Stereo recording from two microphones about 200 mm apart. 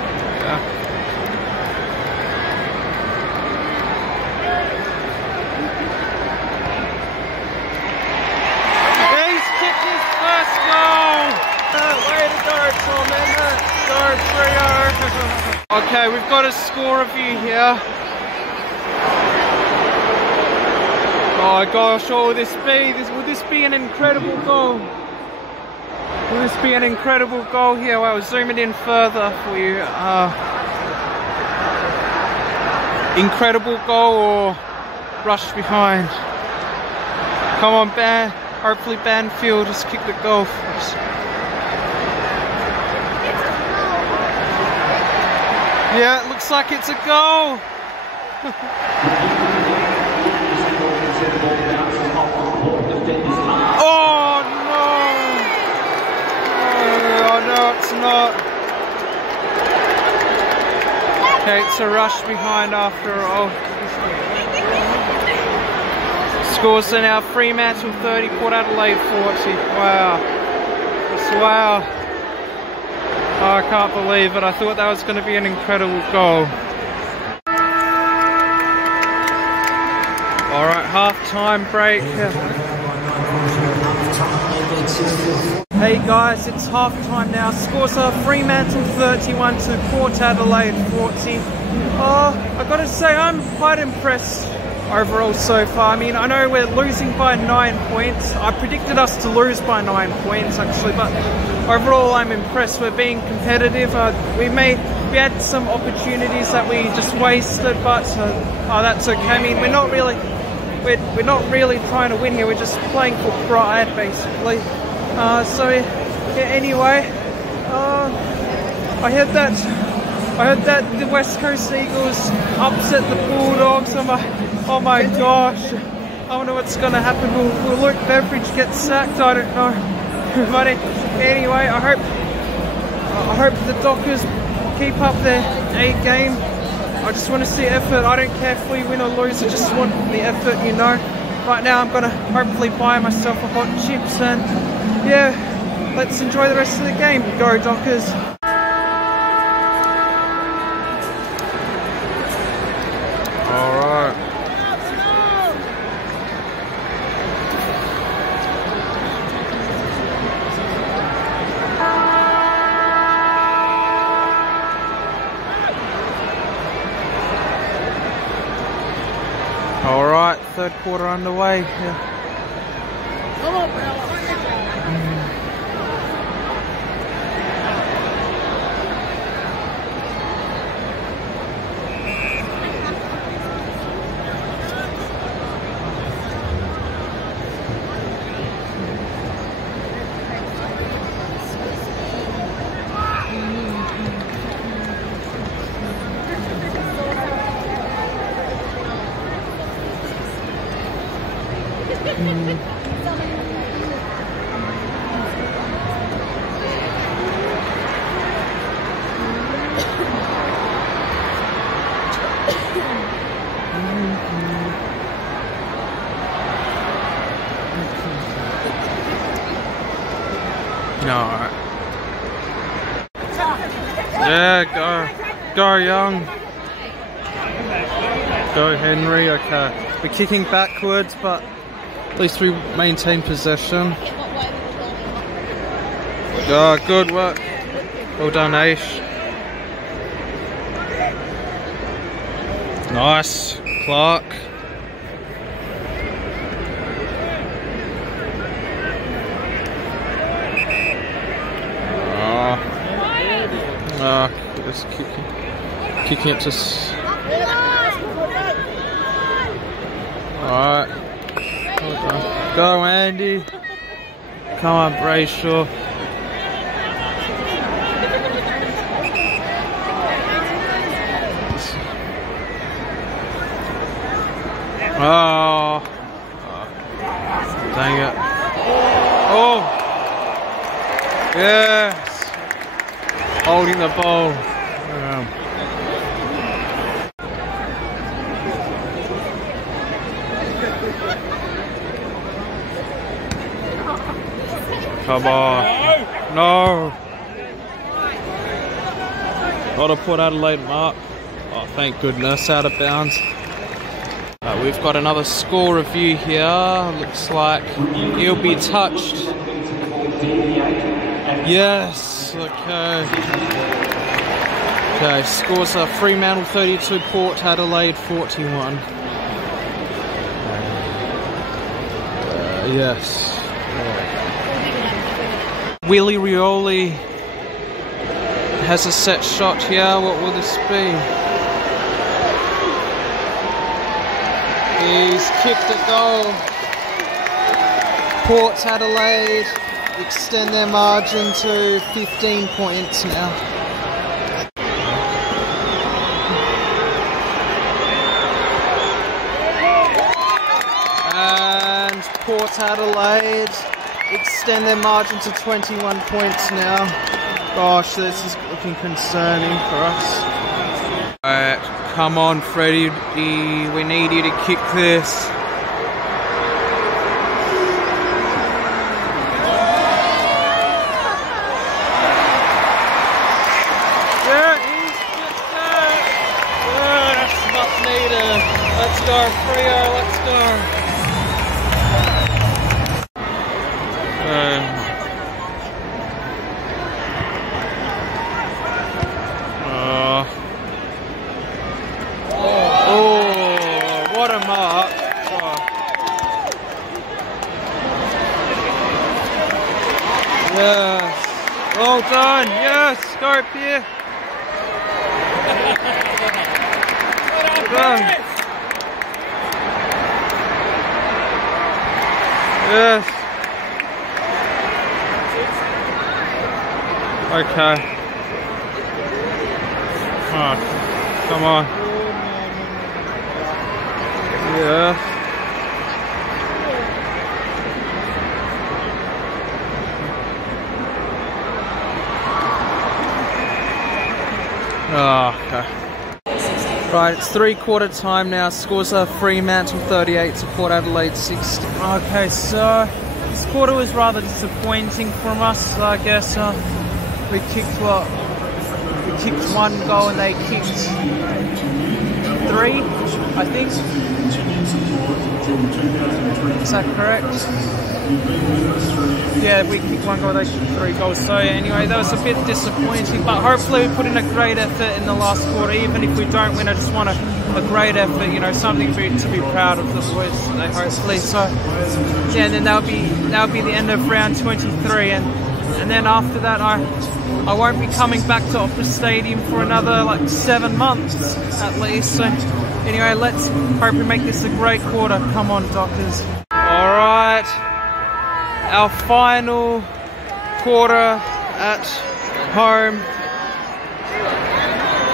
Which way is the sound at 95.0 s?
10° right (ahead or behind).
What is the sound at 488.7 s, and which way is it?
Speech, centre (ahead or behind).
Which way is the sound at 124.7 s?
5° right (ahead or behind).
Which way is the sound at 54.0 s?
10° right (ahead or behind).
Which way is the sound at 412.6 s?
Centre (ahead or behind).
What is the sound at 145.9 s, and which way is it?
Speech, 10° right (ahead or behind).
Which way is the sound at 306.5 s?
5° right (ahead or behind).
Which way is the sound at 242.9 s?
Centre (ahead or behind).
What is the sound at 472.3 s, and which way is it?
Speech, 5° right (ahead or behind).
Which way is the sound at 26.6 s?
15° right (ahead or behind).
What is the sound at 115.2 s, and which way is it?
Speech, 5° right (ahead or behind).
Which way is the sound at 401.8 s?
20° right (ahead or behind).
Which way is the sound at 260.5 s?
20° right (ahead or behind).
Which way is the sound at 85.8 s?
10° right (ahead or behind).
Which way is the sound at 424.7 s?
5° right (ahead or behind).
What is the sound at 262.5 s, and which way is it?
Speech, 15° right (ahead or behind).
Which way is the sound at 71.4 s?
10° right (ahead or behind).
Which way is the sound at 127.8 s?
10° right (ahead or behind).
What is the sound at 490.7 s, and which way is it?
Speech, 5° left (ahead or behind).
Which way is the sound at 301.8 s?
20° right (ahead or behind).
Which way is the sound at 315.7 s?
15° right (ahead or behind).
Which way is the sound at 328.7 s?
Centre (ahead or behind).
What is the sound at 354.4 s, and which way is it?
Speech, 20° right (ahead or behind).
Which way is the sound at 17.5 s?
Centre (ahead or behind).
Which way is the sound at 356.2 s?
15° right (ahead or behind).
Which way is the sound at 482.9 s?
Centre (ahead or behind).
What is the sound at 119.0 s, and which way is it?
Speech, 5° right (ahead or behind).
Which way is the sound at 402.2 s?
5° right (ahead or behind).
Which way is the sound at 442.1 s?
10° right (ahead or behind).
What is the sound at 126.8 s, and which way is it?
Speech, centre (ahead or behind).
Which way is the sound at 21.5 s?
5° right (ahead or behind).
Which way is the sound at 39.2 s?
15° right (ahead or behind).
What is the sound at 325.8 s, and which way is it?
A man's voice, 10° left (ahead or behind).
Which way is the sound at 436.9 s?
10° left (ahead or behind).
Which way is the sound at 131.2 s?
10° right (ahead or behind).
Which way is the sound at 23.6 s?
25° right (ahead or behind).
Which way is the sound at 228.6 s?
15° right (ahead or behind).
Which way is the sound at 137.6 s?
10° right (ahead or behind).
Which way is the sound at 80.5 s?
5° left (ahead or behind).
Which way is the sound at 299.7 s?
30° right (ahead or behind).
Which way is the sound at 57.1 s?
5° right (ahead or behind).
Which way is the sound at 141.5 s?
Centre (ahead or behind).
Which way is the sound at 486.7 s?
Centre (ahead or behind).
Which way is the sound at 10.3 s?
5° right (ahead or behind).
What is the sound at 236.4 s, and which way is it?
Speech, centre (ahead or behind).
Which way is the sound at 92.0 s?
15° right (ahead or behind).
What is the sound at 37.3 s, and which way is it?
Speech, centre (ahead or behind).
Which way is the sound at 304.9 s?
5° right (ahead or behind).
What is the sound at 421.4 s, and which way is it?
Speech, centre (ahead or behind).